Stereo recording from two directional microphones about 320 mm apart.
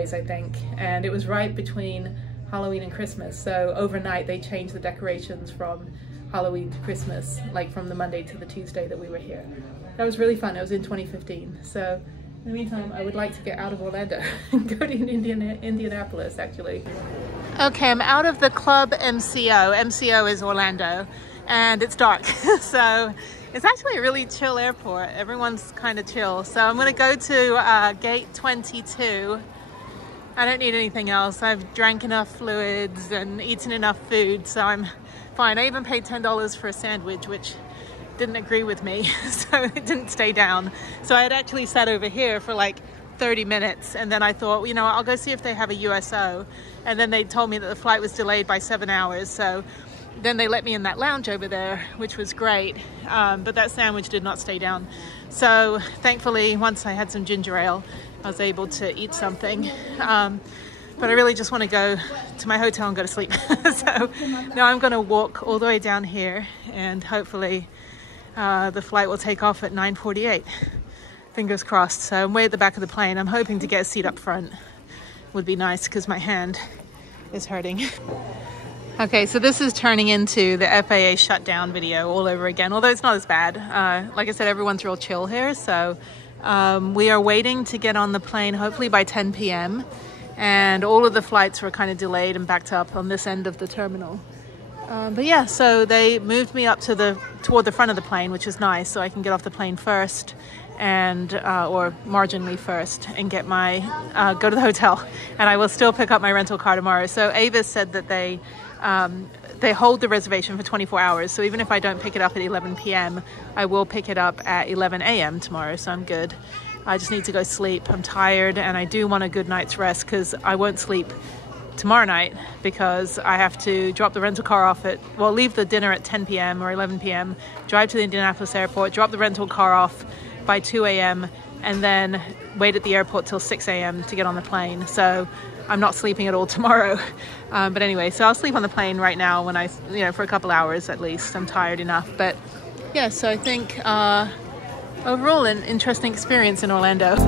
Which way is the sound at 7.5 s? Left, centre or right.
Centre.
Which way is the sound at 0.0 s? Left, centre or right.
Centre.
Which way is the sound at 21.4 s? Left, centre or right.
Centre.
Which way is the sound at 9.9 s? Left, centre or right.
Centre.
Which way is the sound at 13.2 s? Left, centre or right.
Centre.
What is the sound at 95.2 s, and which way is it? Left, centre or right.
Speech, centre.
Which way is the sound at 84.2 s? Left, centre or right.
Centre.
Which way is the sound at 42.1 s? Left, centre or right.
Centre.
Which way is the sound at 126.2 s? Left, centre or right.
Centre.